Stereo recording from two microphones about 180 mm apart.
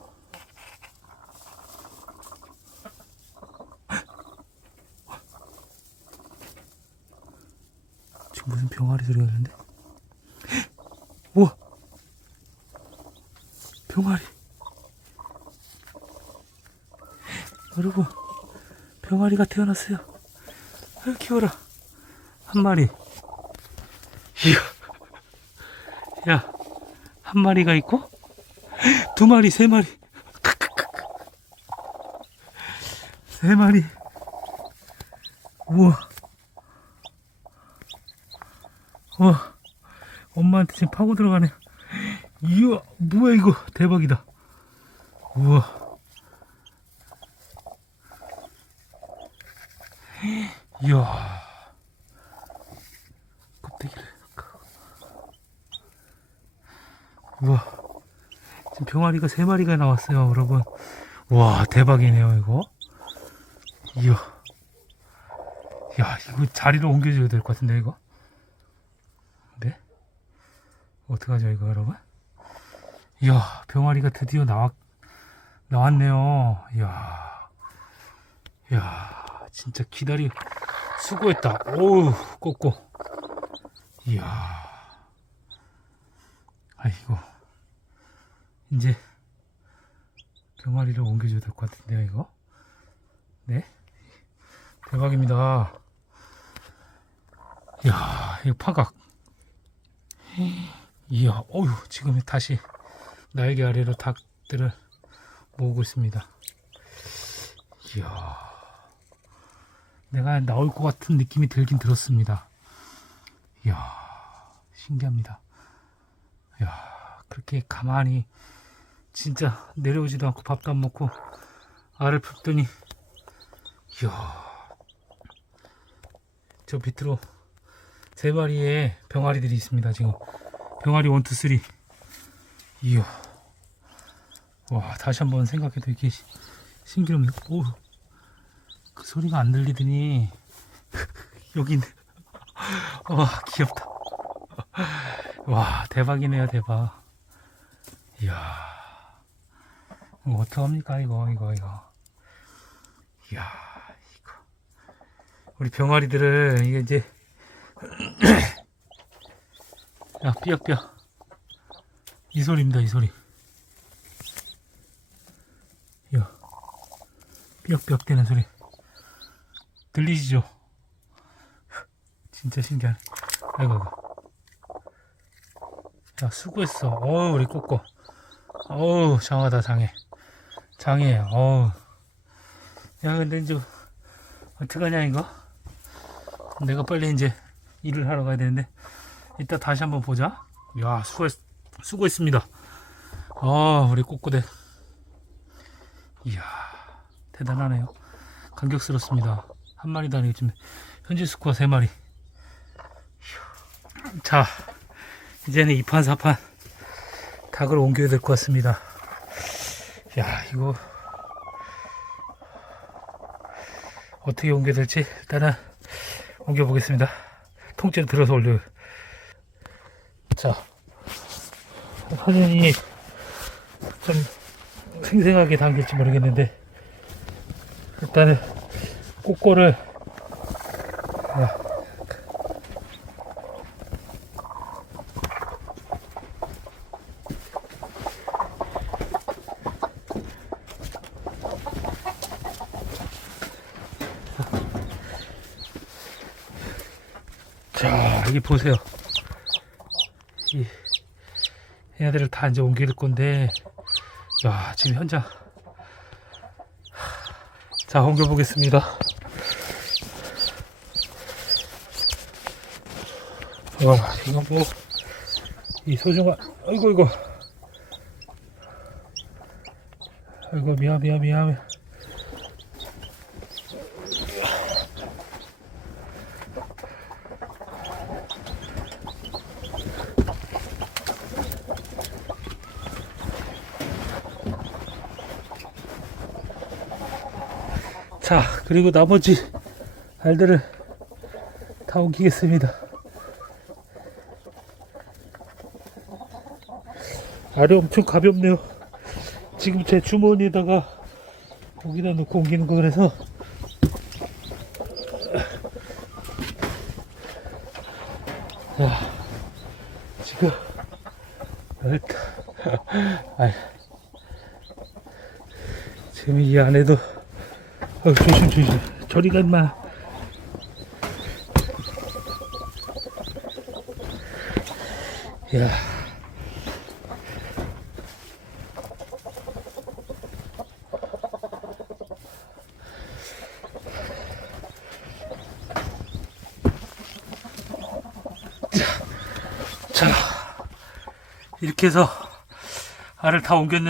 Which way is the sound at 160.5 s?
5° right (ahead or behind).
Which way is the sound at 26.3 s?
10° right (ahead or behind).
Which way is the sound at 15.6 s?
25° right (ahead or behind).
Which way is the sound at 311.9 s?
80° right.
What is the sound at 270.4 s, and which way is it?
Speech, 55° right (ahead or behind).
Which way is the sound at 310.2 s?
35° right (ahead or behind).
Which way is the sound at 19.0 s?
10° right (ahead or behind).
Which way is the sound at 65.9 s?
5° left (ahead or behind).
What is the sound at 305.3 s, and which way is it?
Wild animals, 80° right.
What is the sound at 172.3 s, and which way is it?
Speech, 10° left (ahead or behind).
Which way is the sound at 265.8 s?
60° right (ahead or behind).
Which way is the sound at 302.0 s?
45° right (ahead or behind).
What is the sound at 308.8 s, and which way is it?
Wild animals, 35° right (ahead or behind).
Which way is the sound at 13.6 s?
20° right (ahead or behind).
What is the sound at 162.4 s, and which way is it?
Speech, centre (ahead or behind).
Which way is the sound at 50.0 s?
5° left (ahead or behind).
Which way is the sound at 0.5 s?
5° right (ahead or behind).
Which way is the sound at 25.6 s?
20° right (ahead or behind).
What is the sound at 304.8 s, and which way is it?
Bird, 75° right (ahead or behind).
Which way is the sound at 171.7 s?
10° left (ahead or behind).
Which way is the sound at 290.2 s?
60° right (ahead or behind).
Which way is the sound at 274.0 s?
40° right (ahead or behind).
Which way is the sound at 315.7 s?
90° right.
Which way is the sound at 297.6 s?
60° right (ahead or behind).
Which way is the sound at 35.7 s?
15° left (ahead or behind).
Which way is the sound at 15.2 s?
45° right (ahead or behind).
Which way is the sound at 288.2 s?
60° right (ahead or behind).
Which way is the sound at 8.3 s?
15° right (ahead or behind).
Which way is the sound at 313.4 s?
90° right.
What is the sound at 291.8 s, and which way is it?
Speech, 65° right (ahead or behind).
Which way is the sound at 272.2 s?
25° right (ahead or behind).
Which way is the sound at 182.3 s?
10° left (ahead or behind).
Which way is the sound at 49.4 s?
20° left (ahead or behind).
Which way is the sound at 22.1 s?
5° left (ahead or behind).